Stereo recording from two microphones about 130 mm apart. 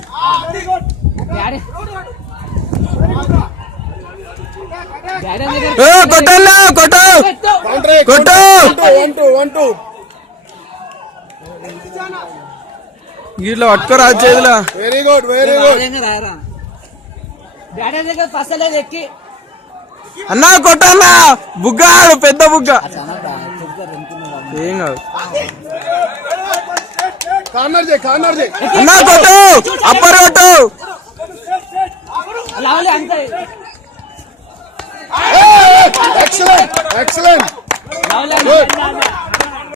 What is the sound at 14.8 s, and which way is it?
Speech, 75° right (ahead or behind).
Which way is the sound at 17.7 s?
60° left (ahead or behind).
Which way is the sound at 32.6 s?
50° left (ahead or behind).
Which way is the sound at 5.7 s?
20° right (ahead or behind).